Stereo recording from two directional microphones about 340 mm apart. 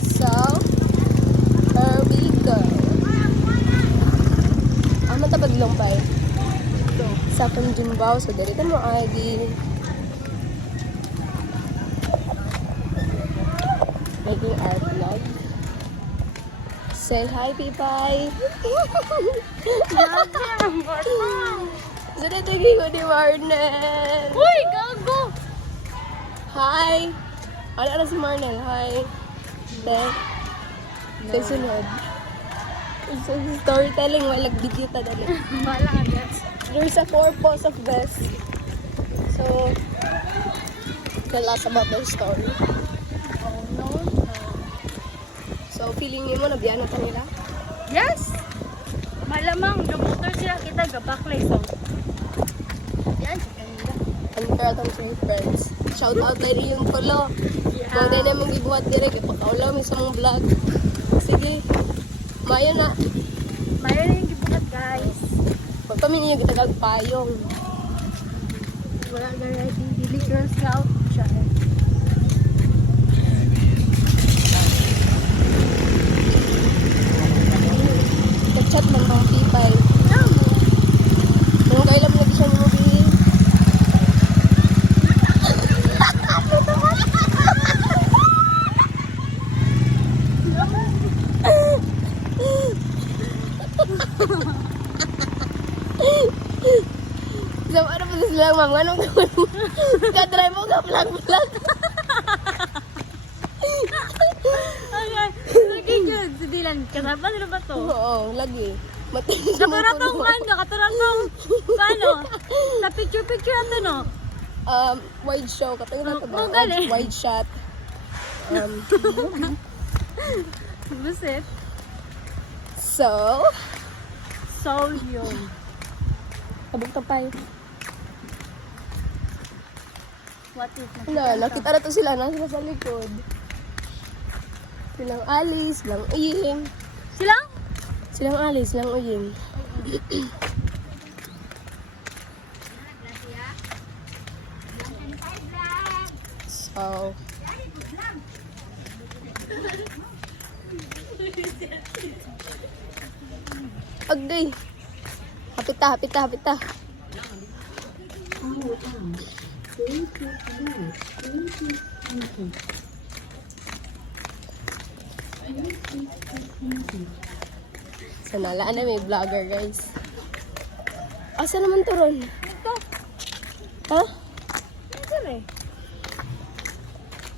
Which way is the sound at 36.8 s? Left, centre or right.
Centre.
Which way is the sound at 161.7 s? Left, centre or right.
Centre.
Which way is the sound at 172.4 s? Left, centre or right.
Centre.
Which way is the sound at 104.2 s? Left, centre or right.
Centre.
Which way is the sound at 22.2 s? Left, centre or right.
Centre.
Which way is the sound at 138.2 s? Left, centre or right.
Centre.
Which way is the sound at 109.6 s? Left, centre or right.
Centre.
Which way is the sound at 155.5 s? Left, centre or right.
Centre.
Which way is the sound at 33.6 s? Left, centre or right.
Centre.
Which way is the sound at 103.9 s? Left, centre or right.
Centre.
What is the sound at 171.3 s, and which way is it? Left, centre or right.
A woman's voice, centre.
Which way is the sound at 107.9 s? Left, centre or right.
Centre.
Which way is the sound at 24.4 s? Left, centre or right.
Centre.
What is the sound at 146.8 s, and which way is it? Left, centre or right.
Speech, centre.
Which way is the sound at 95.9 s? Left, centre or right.
Centre.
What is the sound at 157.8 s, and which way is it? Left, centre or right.
Run, centre.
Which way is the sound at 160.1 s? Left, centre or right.
Centre.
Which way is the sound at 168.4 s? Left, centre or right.
Centre.